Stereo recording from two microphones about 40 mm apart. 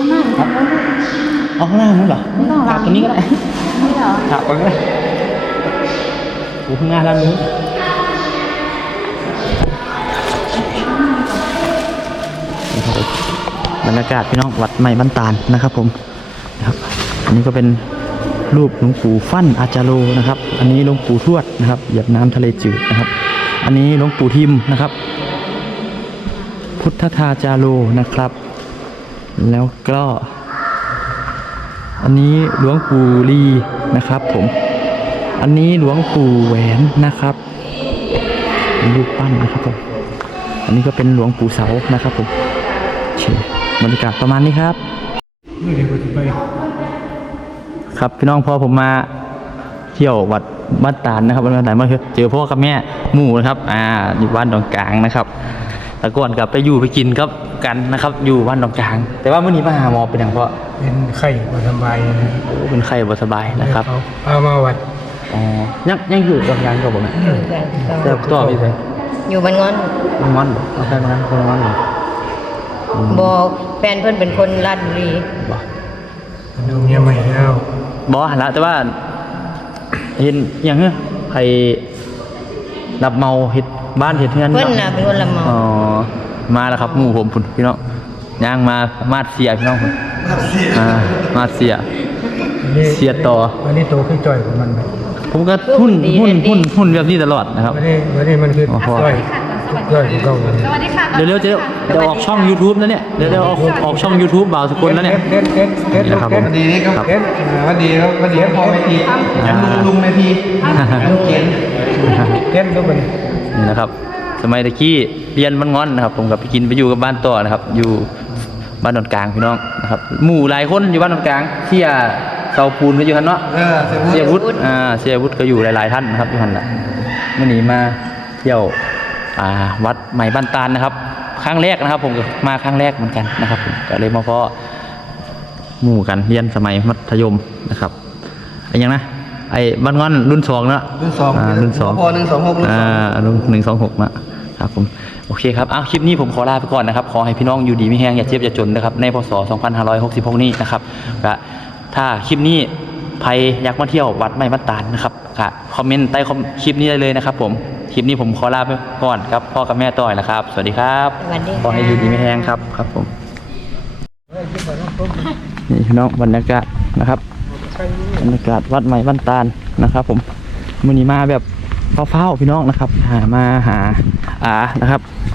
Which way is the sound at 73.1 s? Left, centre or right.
Left.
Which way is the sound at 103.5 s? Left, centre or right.
Centre.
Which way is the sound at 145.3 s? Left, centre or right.
Left.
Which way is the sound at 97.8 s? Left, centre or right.
Left.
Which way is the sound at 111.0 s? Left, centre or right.
Left.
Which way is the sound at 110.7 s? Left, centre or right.
Centre.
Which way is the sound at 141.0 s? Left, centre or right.
Centre.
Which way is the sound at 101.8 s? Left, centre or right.
Left.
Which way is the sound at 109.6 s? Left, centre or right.
Left.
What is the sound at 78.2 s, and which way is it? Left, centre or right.
A man's voice, left.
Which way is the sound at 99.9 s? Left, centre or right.
Left.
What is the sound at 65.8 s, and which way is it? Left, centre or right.
A man's voice, left.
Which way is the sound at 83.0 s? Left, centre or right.
Left.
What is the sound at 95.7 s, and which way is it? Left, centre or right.
A man's voice, centre.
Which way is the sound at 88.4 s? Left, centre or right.
Left.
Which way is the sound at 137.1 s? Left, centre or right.
Right.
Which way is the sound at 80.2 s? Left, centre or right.
Left.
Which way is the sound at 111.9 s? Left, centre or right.
Centre.